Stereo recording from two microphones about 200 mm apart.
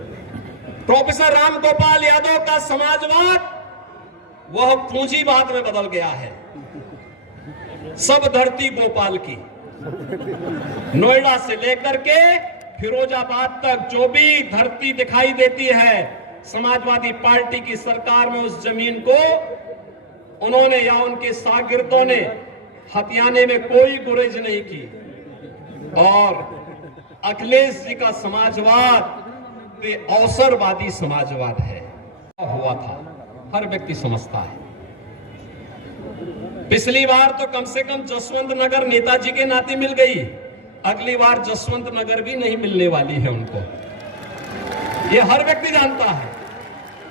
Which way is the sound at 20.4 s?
30° right (ahead or behind).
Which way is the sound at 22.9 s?
30° right (ahead or behind).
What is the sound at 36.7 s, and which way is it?
A man's voice, 30° right (ahead or behind).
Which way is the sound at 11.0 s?
30° right (ahead or behind).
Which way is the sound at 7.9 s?
30° right (ahead or behind).